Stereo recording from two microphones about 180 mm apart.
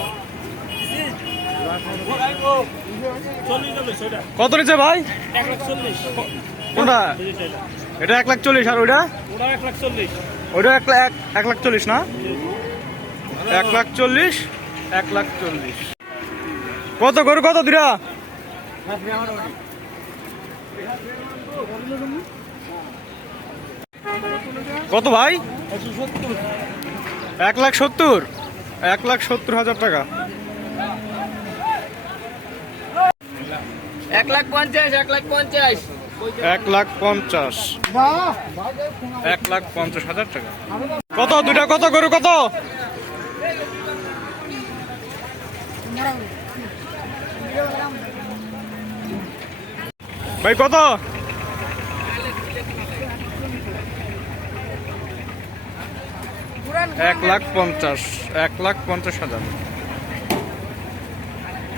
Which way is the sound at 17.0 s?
5° right (ahead or behind).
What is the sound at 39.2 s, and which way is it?
Speech, centre (ahead or behind).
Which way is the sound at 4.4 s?
5° right (ahead or behind).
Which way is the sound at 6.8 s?
20° right (ahead or behind).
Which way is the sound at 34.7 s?
10° left (ahead or behind).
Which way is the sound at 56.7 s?
5° right (ahead or behind).